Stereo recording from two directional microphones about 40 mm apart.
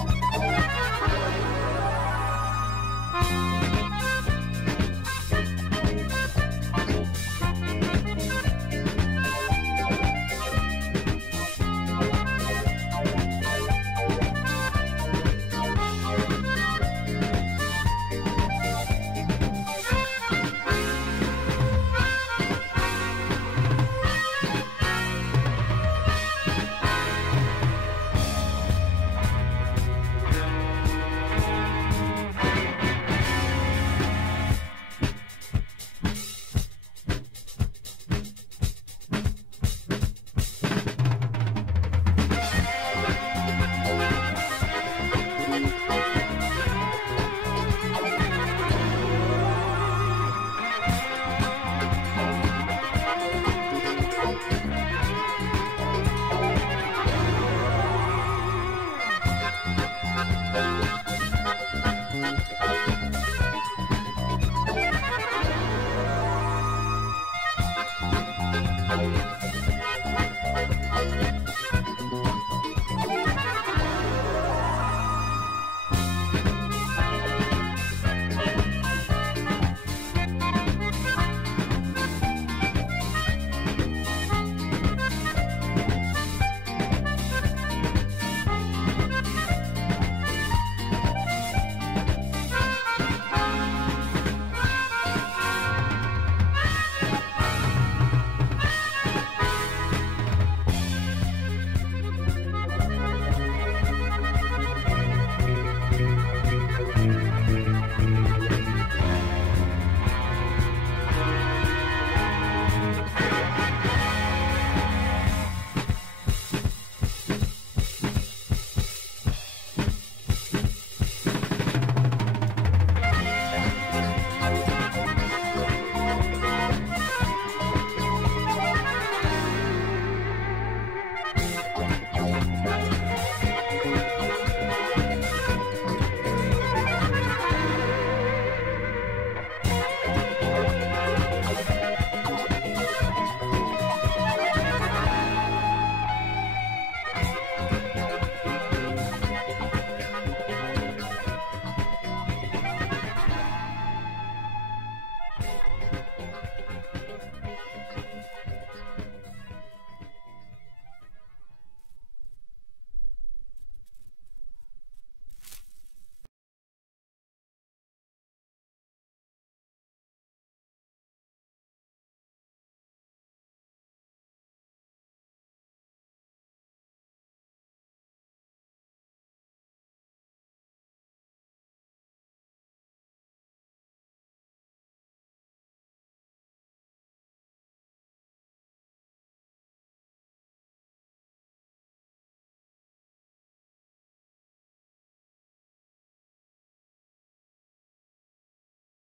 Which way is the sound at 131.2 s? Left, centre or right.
Left.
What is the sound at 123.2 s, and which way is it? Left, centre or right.
Music, left.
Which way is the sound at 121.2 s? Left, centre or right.
Left.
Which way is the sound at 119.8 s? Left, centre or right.
Left.